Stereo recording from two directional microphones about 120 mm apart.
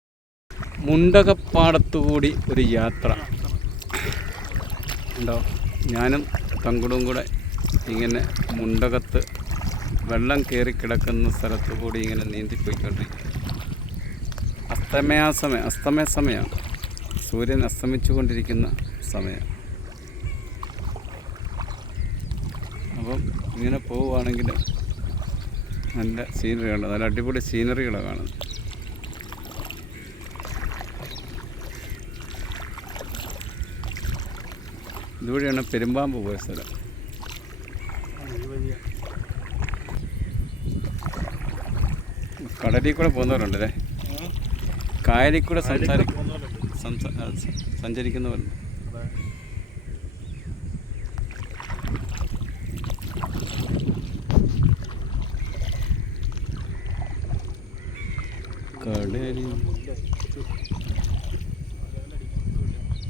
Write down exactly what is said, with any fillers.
മുണ്ടകപ്പാടത്തുകൂടി ഒരു യാത്ര ഉണ്ടോ. ഞാനും തങ്കുടും കൂടെ ഇങ്ങനെ മുണ്ടകത്ത് വെള്ളം കയറി കിടക്കുന്ന സ്ഥലത്ത് കൂടി ഇങ്ങനെ നീന്തിപ്പോയിക്കൊണ്ടിരിക്കും. അസ്തമയ സമയം അസ്തമയ സമയമാണ്, സൂര്യൻ അസ്തമിച്ചു കൊണ്ടിരിക്കുന്ന സമയം. അപ്പം ഇങ്ങനെ പോവുകയാണെങ്കിൽ നല്ല സീനറികളുണ്ട്, നല്ല അടിപൊളി സീനറികളാണ് കാണുന്നത്. ഇതുവഴിയാണ് പെരുമ്പാമ്പ് പോയ സ്ഥലം. കടലിൽ കൂടെ പോകുന്നവരുണ്ടല്ലേ, കായലിൽ കൂടെ സഞ്ചരിക്കുന്നവരുണ്ട്. കടലിൽ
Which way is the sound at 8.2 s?
35° left (ahead or behind).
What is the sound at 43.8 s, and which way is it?
Boat, 70° left (ahead or behind).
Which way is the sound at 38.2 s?
25° left (ahead or behind).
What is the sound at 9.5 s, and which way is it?
Boat, 30° left (ahead or behind).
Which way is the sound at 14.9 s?
15° left (ahead or behind).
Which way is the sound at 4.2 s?
35° left (ahead or behind).